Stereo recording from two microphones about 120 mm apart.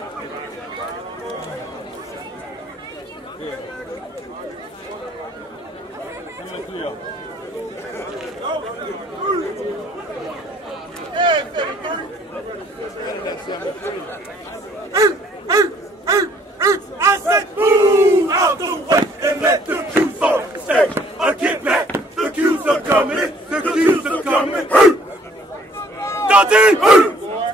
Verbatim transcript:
I said move out the way and let the Q's on stage. I get back, the Q's are coming, the Q's are coming. Dante!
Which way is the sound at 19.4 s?
20° right (ahead or behind).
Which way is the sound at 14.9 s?
25° right (ahead or behind).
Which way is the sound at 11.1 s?
40° right (ahead or behind).